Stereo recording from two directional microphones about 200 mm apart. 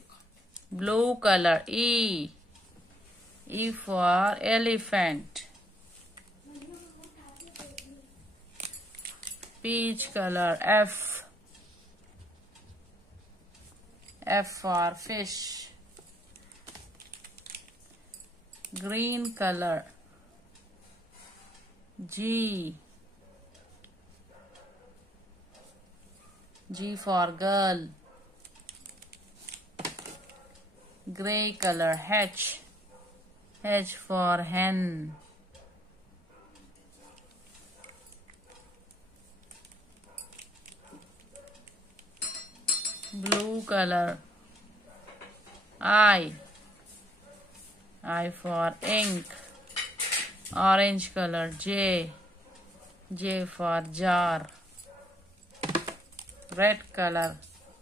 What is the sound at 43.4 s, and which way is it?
Speech, 5° right (ahead or behind).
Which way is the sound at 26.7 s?
20° right (ahead or behind).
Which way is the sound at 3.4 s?
10° right (ahead or behind).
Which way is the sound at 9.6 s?
10° right (ahead or behind).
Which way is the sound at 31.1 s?
15° right (ahead or behind).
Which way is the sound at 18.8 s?
10° right (ahead or behind).